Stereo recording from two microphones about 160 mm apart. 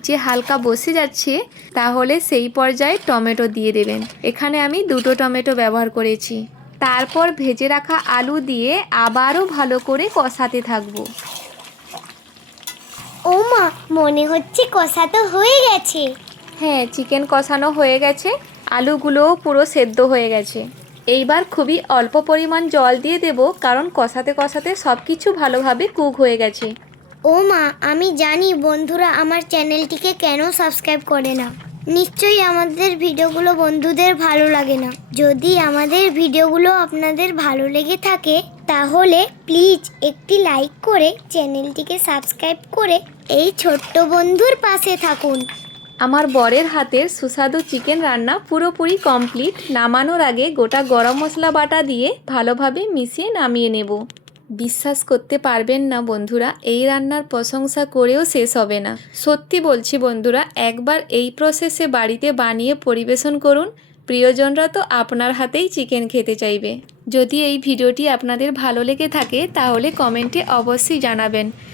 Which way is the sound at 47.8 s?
25° left (ahead or behind).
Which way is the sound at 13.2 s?
30° left (ahead or behind).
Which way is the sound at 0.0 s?
20° left (ahead or behind).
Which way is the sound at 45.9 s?
25° left (ahead or behind).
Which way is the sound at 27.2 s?
70° left (ahead or behind).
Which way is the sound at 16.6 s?
25° left (ahead or behind).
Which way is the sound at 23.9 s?
15° left (ahead or behind).